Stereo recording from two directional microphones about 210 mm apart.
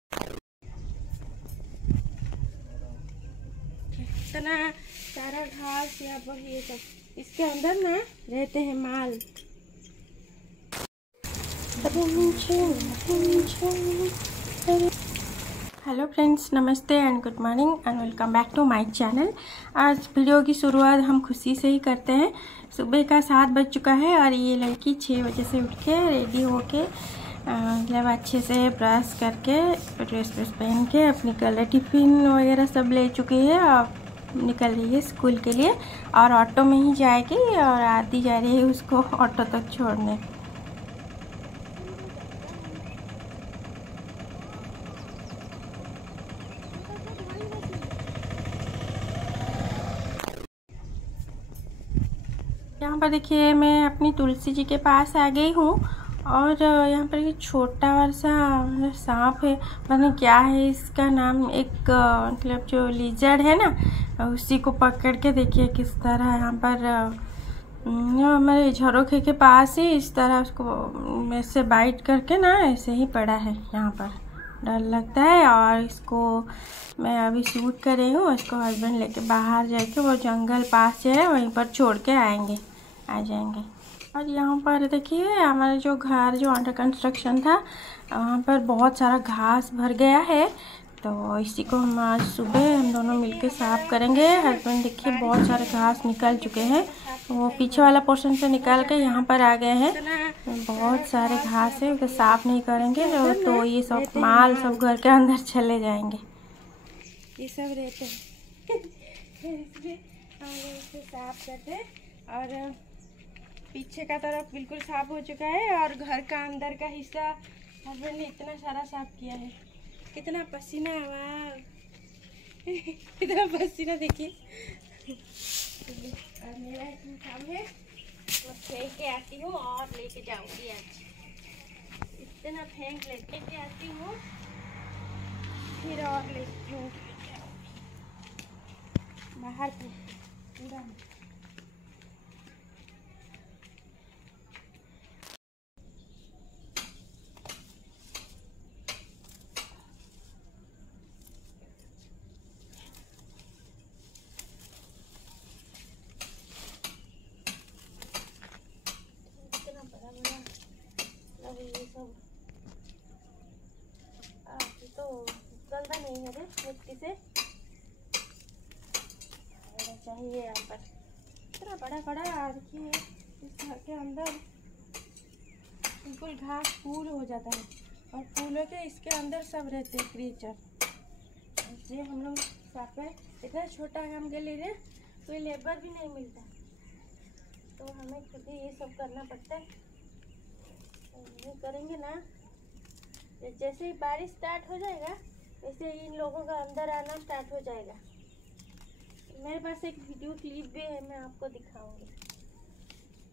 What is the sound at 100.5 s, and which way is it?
Speech, 15° left (ahead or behind).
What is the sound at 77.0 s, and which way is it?
A woman's voice, 5° left (ahead or behind).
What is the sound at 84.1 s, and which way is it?
A woman's voice, 5° left (ahead or behind).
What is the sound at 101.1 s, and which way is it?
Speech, centre (ahead or behind).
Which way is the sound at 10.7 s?
Centre (ahead or behind).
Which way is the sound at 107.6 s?
45° right (ahead or behind).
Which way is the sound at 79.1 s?
15° left (ahead or behind).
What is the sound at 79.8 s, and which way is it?
A woman's voice, 5° left (ahead or behind).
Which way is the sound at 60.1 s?
Centre (ahead or behind).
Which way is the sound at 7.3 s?
30° left (ahead or behind).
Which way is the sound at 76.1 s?
5° left (ahead or behind).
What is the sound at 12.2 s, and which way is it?
Speech, 15° left (ahead or behind).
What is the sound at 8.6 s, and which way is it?
Speech, 15° left (ahead or behind).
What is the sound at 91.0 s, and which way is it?
Speech, centre (ahead or behind).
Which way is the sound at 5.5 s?
15° left (ahead or behind).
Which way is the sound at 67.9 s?
Centre (ahead or behind).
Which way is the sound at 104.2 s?
Centre (ahead or behind).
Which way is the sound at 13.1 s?
Centre (ahead or behind).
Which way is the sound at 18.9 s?
10° right (ahead or behind).